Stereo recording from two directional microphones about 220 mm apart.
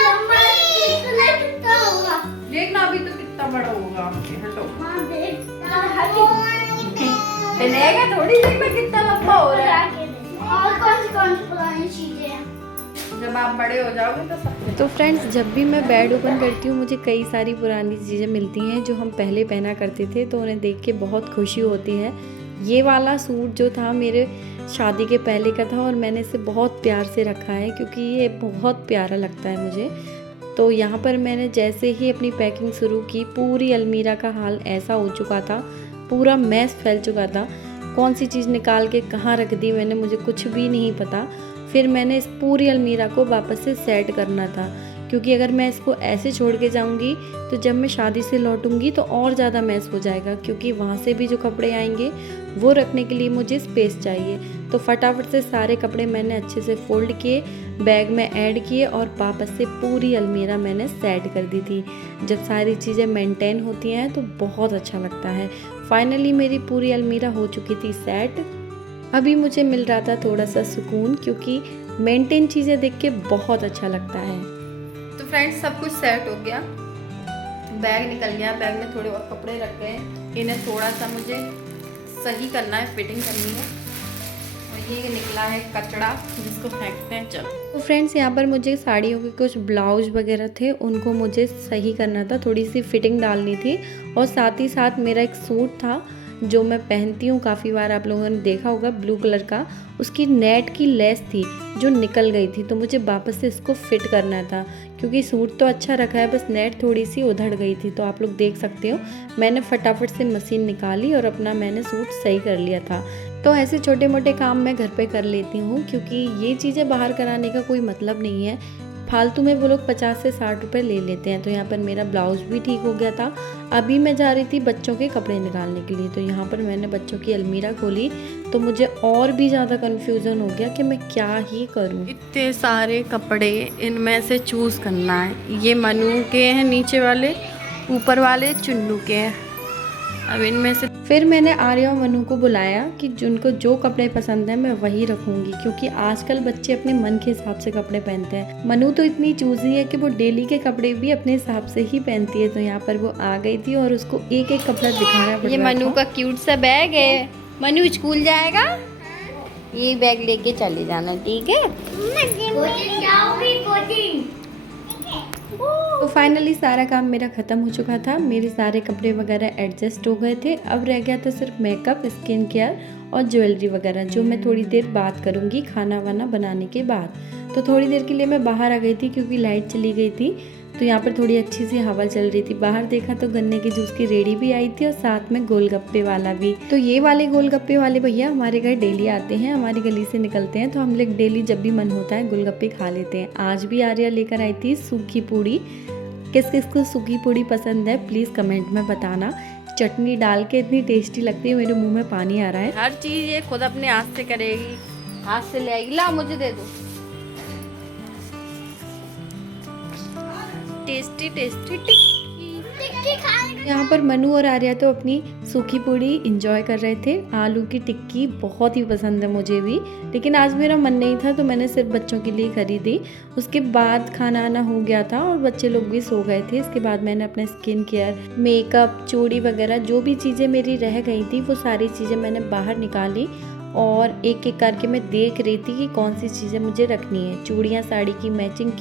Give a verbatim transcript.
देखना अभी तो कितना बड़ा होगा। हटो लेगा थोड़ी देर में कितना लंबा हो रहा है। और कौन कौन सी पुरानी चीजें हैं जब आप बड़े हो जाओगे तो सब। तो फ्रेंड्स जब भी मैं बेड ओपन करती हूँ मुझे कई सारी पुरानी चीज़ें मिलती हैं जो हम पहले पहना करते थे, तो उन्हें देख के बहुत खुशी होती है। ये वाला सूट जो था मेरे शादी के पहले का था और मैंने इसे बहुत प्यार से रखा है क्योंकि ये बहुत प्यारा लगता है मुझे। तो यहाँ पर मैंने जैसे ही अपनी पैकिंग शुरू की पूरी अलमीरा का हाल ऐसा हो चुका था, पूरा मैस फैल चुका था। कौन सी चीज़ निकाल के कहाँ रख दी मैंने, मुझे कुछ भी नहीं पता। फिर मैंने इस पूरी अलमीरा को वापस से सेट करना था क्योंकि अगर मैं इसको ऐसे छोड़ के जाऊंगी तो जब मैं शादी से लौटूंगी तो और ज़्यादा मैस हो जाएगा क्योंकि वहाँ से भी जो कपड़े आएंगे वो रखने के लिए मुझे स्पेस चाहिए। तो फटाफट से सारे कपड़े मैंने अच्छे से फोल्ड किए, बैग में ऐड किए और वापस से पूरी अलमीरा मैंने सेट कर दी थी। जब सारी चीज़ें मेंटेन होती हैं तो बहुत अच्छा लगता है। फाइनली मेरी पूरी अलमीरा हो चुकी थी सेट। अभी मुझे मिल रहा था थोड़ा सा सुकून क्योंकि मेंटेन चीज़ें देख के बहुत अच्छा लगता है। तो फ्रेंड्स सब कुछ सेट हो गया, बैग निकल गया, बैग में थोड़े और कपड़े रख गए, इन्हें थोड़ा सा मुझे सही करना है, फिटिंग करनी है। और ये निकला है कचड़ा जिसको फेंकते हैं। चलो तो फ्रेंड्स यहाँ पर मुझे साड़ियों के कुछ ब्लाउज वगैरह थे, उनको मुझे सही करना था, थोड़ी सी फिटिंग डालनी थी। और साथ ही साथ मेरा एक सूट था जो मैं पहनती हूँ काफ़ी बार, आप लोगों ने देखा होगा, ब्लू कलर का, उसकी नेट की लेस थी जो निकल गई थी, तो मुझे वापस से इसको फिट करना था क्योंकि सूट तो अच्छा रखा है, बस नेट थोड़ी सी उधड़ गई थी। तो आप लोग देख सकते हो मैंने फटाफट से मशीन निकाली और अपना मैंने सूट सही कर लिया था। तो ऐसे छोटे मोटे काम मैं घर पे कर लेती हूँ क्योंकि ये चीज़ें बाहर कराने का कोई मतलब नहीं है, फालतू में वो लोग पचास से साठ रुपए ले लेते हैं। तो यहाँ पर मेरा ब्लाउज भी ठीक हो गया था। अभी मैं जा रही थी बच्चों के कपड़े निकालने के लिए, तो यहाँ पर मैंने बच्चों की अलमीरा खोली तो मुझे और भी ज़्यादा कन्फ्यूज़न हो गया कि मैं क्या ही करूँ। इतने सारे कपड़े, इनमें से चूज़ करना है। ये मनु के हैं नीचे वाले, ऊपर वाले चुन्नू के हैं। अब इनमें से फिर मैंने आर्या और मनु को बुलाया कि जिनको जो कपड़े पसंद है मैं वही रखूंगी क्योंकि आजकल बच्चे अपने मन के हिसाब से कपड़े पहनते हैं। मनु तो इतनी चूजी है कि वो डेली के कपड़े भी अपने हिसाब से ही पहनती है। तो यहाँ पर वो आ गई थी और उसको एक एक कपड़ा दिखाना पड़ रहा था। ये मनु का क्यूट सा बैग है। मनु स्कूल जाएगा, ये बैग लेके चले जाना, ठीक है? तो फाइनली सारा काम मेरा ख़त्म हो चुका था, मेरे सारे कपड़े वगैरह एडजस्ट हो गए थे। अब रह गया था सिर्फ मेकअप, स्किन केयर और ज्वेलरी वगैरह, जो मैं थोड़ी देर बाद करूँगी खाना वाना बनाने के बाद। तो थोड़ी देर के लिए मैं बाहर आ गई थी क्योंकि लाइट चली गई थी, तो यहाँ पर थोड़ी अच्छी सी हवा चल रही थी। बाहर देखा तो गन्ने के जूस की रेडी भी आई थी और साथ में गोलगप्पे वाला भी। तो ये वाले गोलगप्पे वाले भैया हमारे घर डेली आते हैं, हमारी गली से निकलते हैं, तो हम लोग डेली जब भी मन होता है गोलगप्पे खा लेते हैं। आज भी आर्या लेकर आई थी सूखी पूड़ी। किस किस को सूखी पूड़ी पसंद है प्लीज़ कमेंट में बताना। चटनी डाल के इतनी टेस्टी लगती है, मेरे मुँह में पानी आ रहा है। हर चीज़ ये खुद अपने हाथ से करेगी, हाथ से ले आएगी। ला मुझे दे दो। टेस्टी टेस्टी टिक्की। यहाँ पर मनु और आर्या तो अपनी सूखी पूड़ी इंजॉय कर रहे थे। आलू की टिक्की बहुत ही पसंद है मुझे भी, लेकिन आज मेरा मन नहीं था तो मैंने सिर्फ बच्चों के लिए खरीदी। उसके बाद खाना आना हो गया था और बच्चे लोग भी सो गए थे। इसके बाद मैंने अपने स्किन केयर, मेकअप, चूड़ी वगैरह जो भी चीज़ें मेरी रह गई थी वो सारी चीज़ें मैंने बाहर निकाली और एक एक करके मैं देख रही थी कि कौन सी चीज़ें मुझे रखनी है। चूड़ियाँ साड़ी की मैचिंग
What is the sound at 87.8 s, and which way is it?
A woman's voice, 40° right (ahead or behind).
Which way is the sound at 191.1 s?
40° right (ahead or behind).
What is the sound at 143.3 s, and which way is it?
Speech, 35° right (ahead or behind).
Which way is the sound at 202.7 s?
5° right (ahead or behind).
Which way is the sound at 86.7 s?
5° right (ahead or behind).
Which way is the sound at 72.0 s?
40° right (ahead or behind).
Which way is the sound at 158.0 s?
15° left (ahead or behind).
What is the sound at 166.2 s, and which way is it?
Speech, 40° right (ahead or behind).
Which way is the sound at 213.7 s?
40° right (ahead or behind).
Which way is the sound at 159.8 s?
15° left (ahead or behind).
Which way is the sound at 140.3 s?
10° left (ahead or behind).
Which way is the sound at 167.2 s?
35° right (ahead or behind).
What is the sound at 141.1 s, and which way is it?
Music, 40° right (ahead or behind).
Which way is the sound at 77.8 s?
15° right (ahead or behind).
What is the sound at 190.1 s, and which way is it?
A woman's voice, 40° right (ahead or behind).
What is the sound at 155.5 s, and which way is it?
A woman's voice, 5° left (ahead or behind).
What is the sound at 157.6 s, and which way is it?
Speech, 30° left (ahead or behind).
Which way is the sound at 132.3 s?
Centre (ahead or behind).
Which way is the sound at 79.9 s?
10° right (ahead or behind).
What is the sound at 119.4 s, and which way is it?
Music, 35° right (ahead or behind).